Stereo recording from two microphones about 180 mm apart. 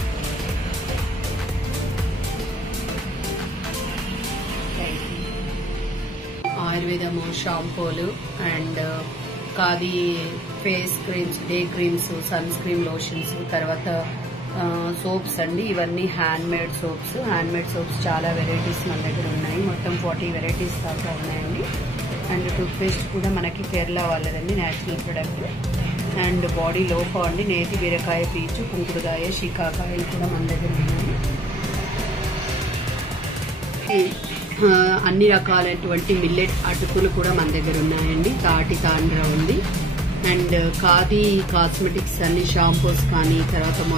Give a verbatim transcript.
ఆయుర్వేదము షాంపూలు and khadi face creams, day creams, sun screen lotions, తర్వాత soaps అండి. ఇవన్నీ hand made soaps. Hand made soaps చాలా వెరైటీస్ మన దగ్గర ఉన్నాయి. మొత్తం ఫార్టీ వెరైటీస్ దాకా ఉన్నాయండి. అండ్ టూత్ పేస్ట్ కూడా మనకి Kerala వాళ్ళదండి, natural product. And body లోపో అండి, నేతి బీరకాయ పీచు, కుంకుడుకాయ, షికాకాయలు కూడా మన దగ్గర ఉన్నాయి. అన్ని రకాలైనటువంటి మిల్లెట్ అటుకులు కూడా మన దగ్గర ఉన్నాయండి. తాటి తాండ్ర ఉంది. అండ్ ఖాదీ కాస్మెటిక్స్ అన్ని షాంపూస్ కానీ, తర్వాత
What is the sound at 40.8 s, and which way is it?
Speech, 40° right (ahead or behind).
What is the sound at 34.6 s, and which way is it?
Speech, 45° right (ahead or behind).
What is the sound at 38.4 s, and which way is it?
Speech, 40° right (ahead or behind).